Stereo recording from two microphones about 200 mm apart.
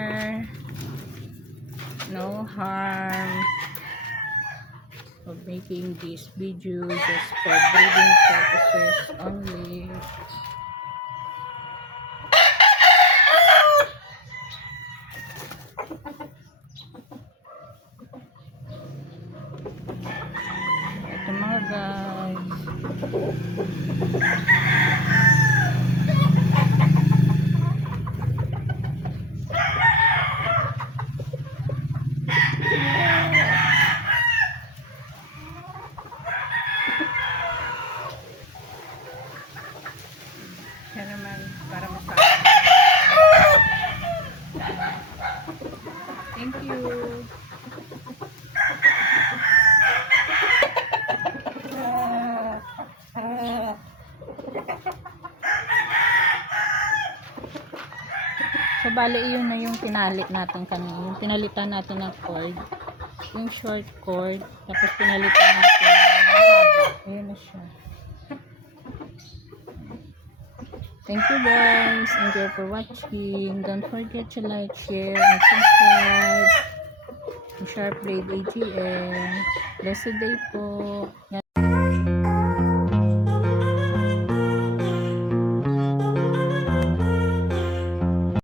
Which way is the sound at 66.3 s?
40° left (ahead or behind).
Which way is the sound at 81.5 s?
Centre (ahead or behind).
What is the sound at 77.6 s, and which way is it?
Speech, 10° right (ahead or behind).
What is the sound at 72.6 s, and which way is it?
Speech, 15° right (ahead or behind).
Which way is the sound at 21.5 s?
5° right (ahead or behind).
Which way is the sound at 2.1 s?
5° right (ahead or behind).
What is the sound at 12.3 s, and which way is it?
Chicken, 25° left (ahead or behind).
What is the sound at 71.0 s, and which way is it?
Speech, 15° right (ahead or behind).